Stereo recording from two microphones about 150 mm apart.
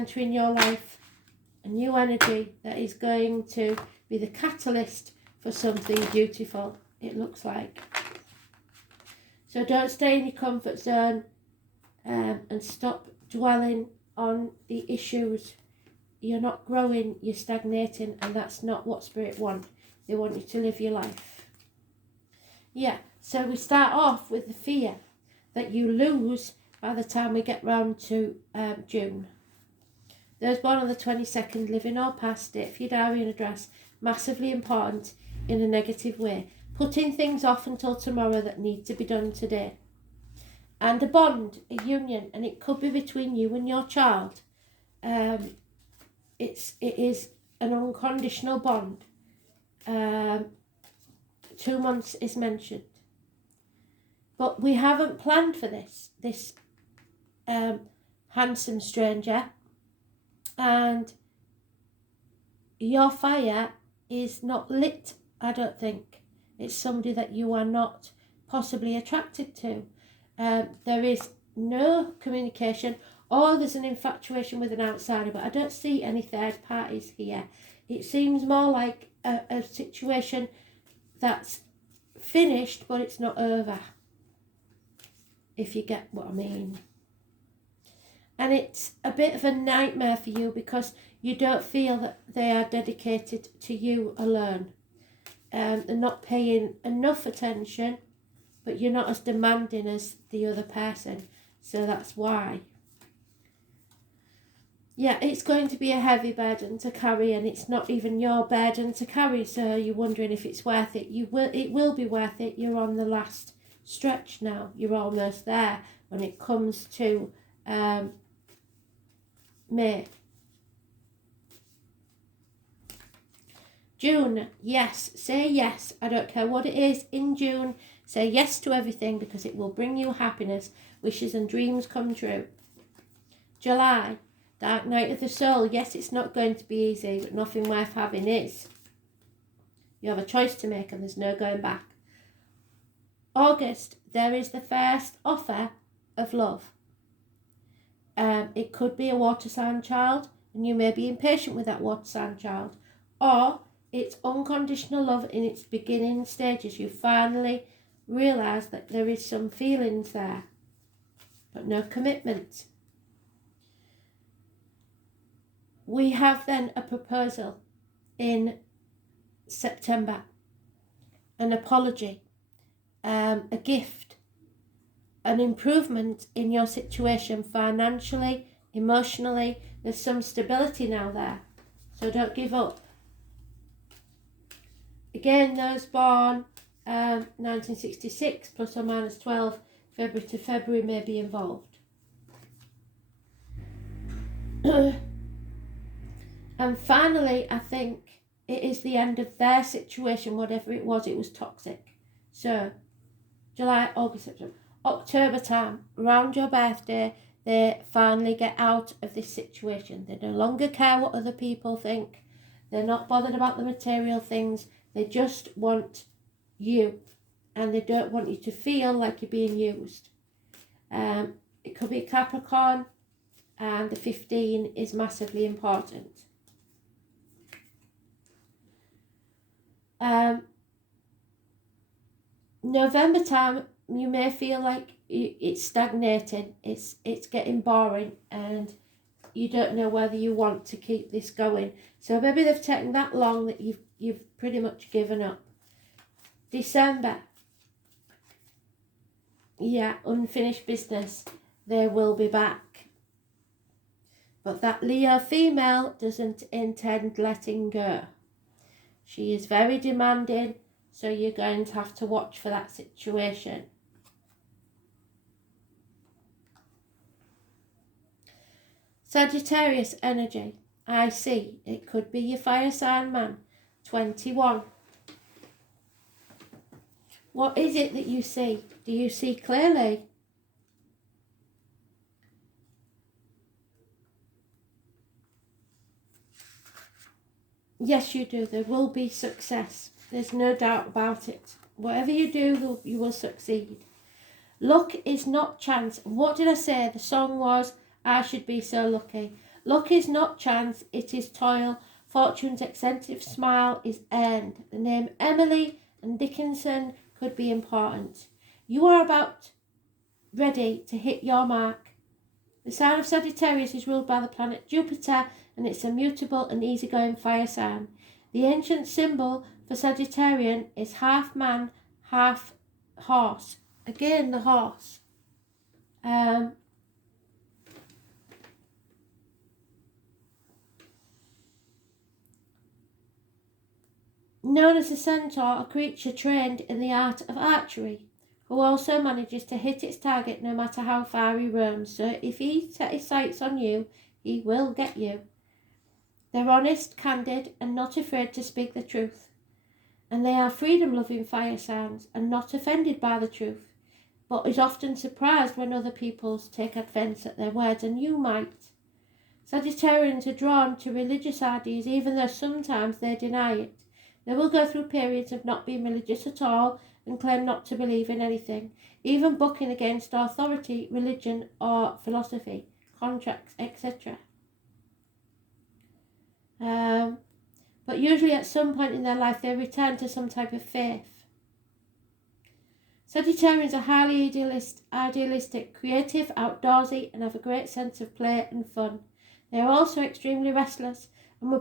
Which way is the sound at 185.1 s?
50° right (ahead or behind).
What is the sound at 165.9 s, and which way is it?
A woman's voice, 50° right (ahead or behind).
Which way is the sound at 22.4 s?
45° right (ahead or behind).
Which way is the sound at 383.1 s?
45° right (ahead or behind).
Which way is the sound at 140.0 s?
50° right (ahead or behind).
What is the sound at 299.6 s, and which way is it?
A woman's voice, 45° right (ahead or behind).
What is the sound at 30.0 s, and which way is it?
Speech, 50° right (ahead or behind).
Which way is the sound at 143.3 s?
45° right (ahead or behind).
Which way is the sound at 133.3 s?
50° right (ahead or behind).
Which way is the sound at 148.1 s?
50° right (ahead or behind).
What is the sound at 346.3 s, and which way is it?
Speech, 45° right (ahead or behind).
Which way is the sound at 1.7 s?
50° right (ahead or behind).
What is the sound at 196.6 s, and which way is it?
A woman's voice, 45° right (ahead or behind).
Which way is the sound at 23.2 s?
40° right (ahead or behind).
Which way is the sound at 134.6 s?
55° right (ahead or behind).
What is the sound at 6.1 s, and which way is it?
A woman's voice, 50° right (ahead or behind).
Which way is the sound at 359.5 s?
45° right (ahead or behind).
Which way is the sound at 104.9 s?
50° right (ahead or behind).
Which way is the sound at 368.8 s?
45° right (ahead or behind).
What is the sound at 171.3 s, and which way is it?
A woman's voice, 50° right (ahead or behind).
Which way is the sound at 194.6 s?
45° right (ahead or behind).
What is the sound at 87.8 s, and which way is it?
A woman's voice, 50° right (ahead or behind).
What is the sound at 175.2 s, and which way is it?
A woman's voice, 50° right (ahead or behind).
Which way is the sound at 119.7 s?
50° right (ahead or behind).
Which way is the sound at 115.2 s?
50° right (ahead or behind).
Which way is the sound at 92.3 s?
50° right (ahead or behind).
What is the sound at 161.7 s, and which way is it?
A woman's voice, 50° right (ahead or behind).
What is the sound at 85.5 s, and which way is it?
Speech, 50° right (ahead or behind).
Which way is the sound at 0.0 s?
50° right (ahead or behind).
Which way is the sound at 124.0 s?
50° right (ahead or behind).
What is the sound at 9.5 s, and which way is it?
A woman's voice, 50° right (ahead or behind).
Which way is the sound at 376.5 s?
45° right (ahead or behind).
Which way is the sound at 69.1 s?
45° right (ahead or behind).